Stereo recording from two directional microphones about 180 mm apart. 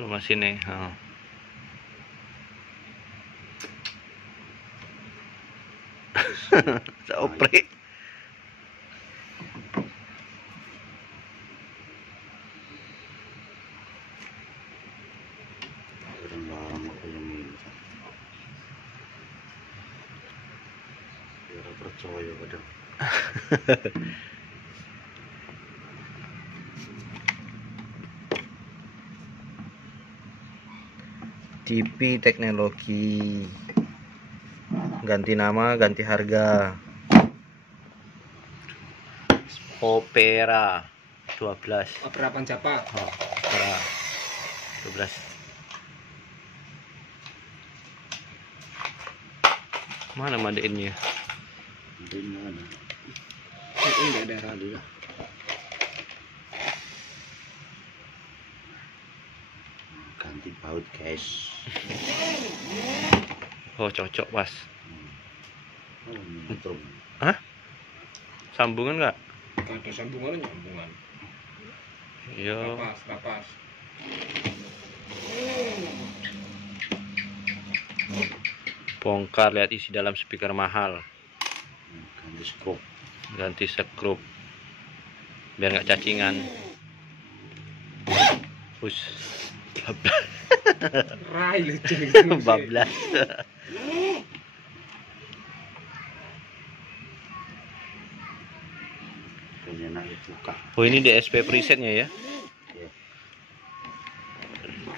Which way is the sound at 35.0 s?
15° right (ahead or behind).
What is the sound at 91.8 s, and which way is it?
Speech, centre (ahead or behind).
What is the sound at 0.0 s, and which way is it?
Speech, centre (ahead or behind).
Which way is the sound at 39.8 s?
5° left (ahead or behind).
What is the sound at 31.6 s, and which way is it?
Speech, 15° right (ahead or behind).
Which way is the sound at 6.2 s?
Centre (ahead or behind).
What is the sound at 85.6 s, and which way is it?
Speech, 5° left (ahead or behind).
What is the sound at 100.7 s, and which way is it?
Speech, 35° right (ahead or behind).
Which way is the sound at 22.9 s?
20° right (ahead or behind).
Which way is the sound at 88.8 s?
5° right (ahead or behind).